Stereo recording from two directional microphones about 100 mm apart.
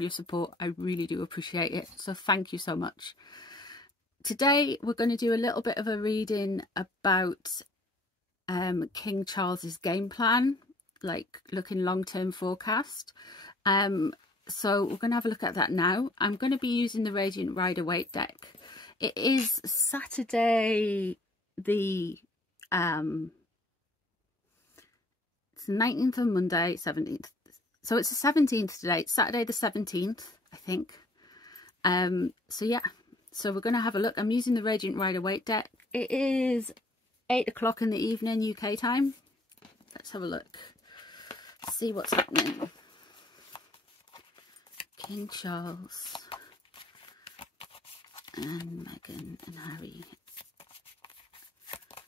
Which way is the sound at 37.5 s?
30° left (ahead or behind).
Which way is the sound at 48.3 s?
40° left (ahead or behind).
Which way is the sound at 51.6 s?
65° left (ahead or behind).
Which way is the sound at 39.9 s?
45° left (ahead or behind).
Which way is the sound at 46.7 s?
55° left (ahead or behind).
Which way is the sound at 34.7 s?
45° left (ahead or behind).